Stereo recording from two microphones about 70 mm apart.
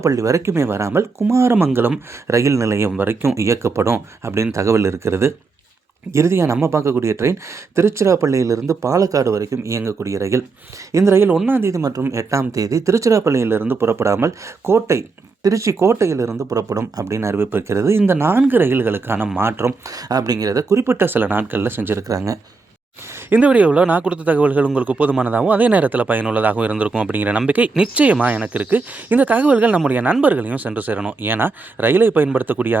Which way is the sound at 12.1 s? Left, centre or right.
Right.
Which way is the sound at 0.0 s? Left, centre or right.
Right.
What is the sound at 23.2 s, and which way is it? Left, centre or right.
Speech, right.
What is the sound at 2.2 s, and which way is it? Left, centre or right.
Speech, right.